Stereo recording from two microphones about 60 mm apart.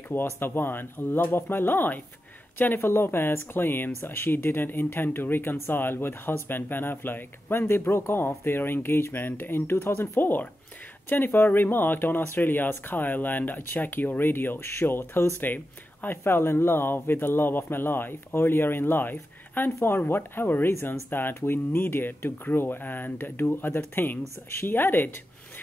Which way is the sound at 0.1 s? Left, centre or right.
Left.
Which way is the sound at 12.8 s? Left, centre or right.
Left.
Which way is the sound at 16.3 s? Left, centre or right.
Left.